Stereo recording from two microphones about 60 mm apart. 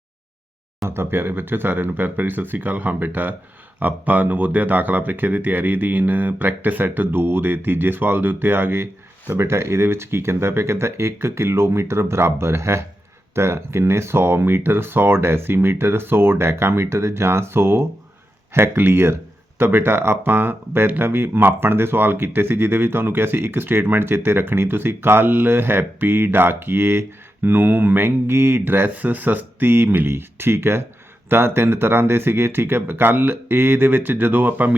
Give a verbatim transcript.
ਤਾਂ ਪਿਆਰੇ ਬੱਚੇ ਸਾਰਿਆਂ ਨੂੰ ਪਿਆਰ ਭਰੀ ਸਤਿ ਸ਼੍ਰੀ ਅਕਾਲ। ਹਾਂ ਬੇਟਾ, ਆਪਾਂ ਨਵੋਦਿਆ ਦਾਖਲਾ ਪ੍ਰੀਖਿਆ ਦੀ ਤਿਆਰੀ ਅਧੀਨ ਪ੍ਰੈਕਟਿਸ ਸੈੱਟ ਦੋ ਦੇ ਤੀਜੇ ਸਵਾਲ ਦੇ ਉੱਤੇ ਆ ਗਏ। ਤਾਂ ਬੇਟਾ ਇਹਦੇ ਵਿੱਚ ਕੀ ਕਹਿੰਦਾ ਪਿਆ, ਕਹਿੰਦਾ ਇੱਕ ਕਿਲੋਮੀਟਰ ਬਰਾਬਰ ਹੈ ਤਾਂ ਕਿੰਨੇ ਸੌ ਮੀਟਰ, ਸੌ ਡੈਸੀਮੀਟਰ, ਸੌ ਡੈਕਾਮੀਟਰ ਜਾਂ ਸੌ ਹੈਕਲੀਅਰ। ਤਾਂ ਬੇਟਾ ਆਪਾਂ ਪਹਿਲਾਂ ਵੀ ਮਾਪਣ ਦੇ ਸਵਾਲ ਕੀਤੇ ਸੀ, ਜਿਹਦੇ ਵਿੱਚ ਤੁਹਾਨੂੰ ਕਿਹਾ ਸੀ ਇੱਕ ਸਟੇਟਮੈਂਟ ਚੇਤੇ ਰੱਖਣੀ ਤੁਸੀਂ, ਕੱਲ੍ਹ ਹੈਪੀ ਡਾਕੀਏ ਨੂੰ ਮਹਿੰਗੀ ਡਰੈਸ ਸਸਤੀ ਮਿਲੀ। ਠੀਕ ਹੈ, ਤਾਂ ਤਿੰਨ ਤਰ੍ਹਾਂ ਦੇ ਸੀਗੇ। ਠੀਕ ਹੈ, ਕੱਲ੍ਹ ਇਹਦੇ ਵਿੱਚ ਜਦੋਂ ਆਪਾਂ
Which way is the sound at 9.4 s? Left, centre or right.
Right.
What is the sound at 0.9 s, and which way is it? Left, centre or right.
Speech, right.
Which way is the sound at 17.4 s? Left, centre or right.
Right.